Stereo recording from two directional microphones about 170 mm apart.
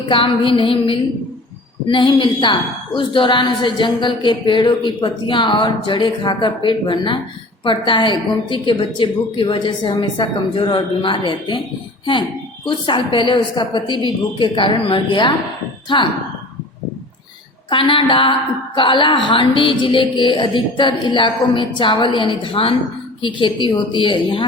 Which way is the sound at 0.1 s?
30° left (ahead or behind).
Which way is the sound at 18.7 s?
30° left (ahead or behind).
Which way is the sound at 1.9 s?
30° left (ahead or behind).